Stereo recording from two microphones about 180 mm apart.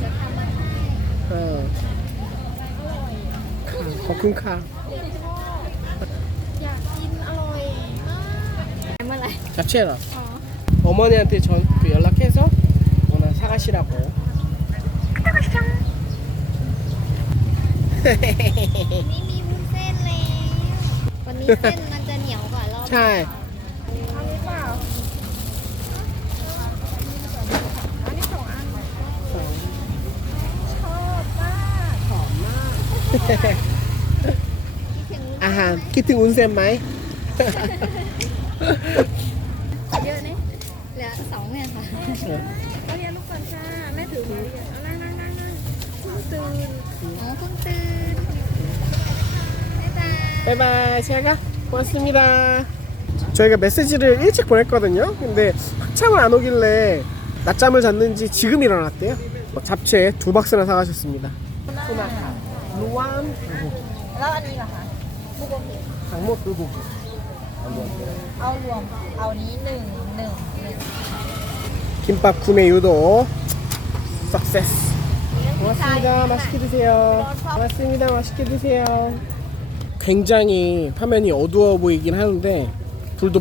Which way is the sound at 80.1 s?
30° left (ahead or behind).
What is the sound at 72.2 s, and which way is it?
Speech, 15° left (ahead or behind).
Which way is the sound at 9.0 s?
45° right (ahead or behind).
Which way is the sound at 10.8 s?
40° left (ahead or behind).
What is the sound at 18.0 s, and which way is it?
Speech, 65° left (ahead or behind).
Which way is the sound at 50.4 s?
35° left (ahead or behind).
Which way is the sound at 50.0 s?
55° left (ahead or behind).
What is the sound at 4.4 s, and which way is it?
Speech, 65° right (ahead or behind).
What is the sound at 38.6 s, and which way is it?
Speech, 70° left (ahead or behind).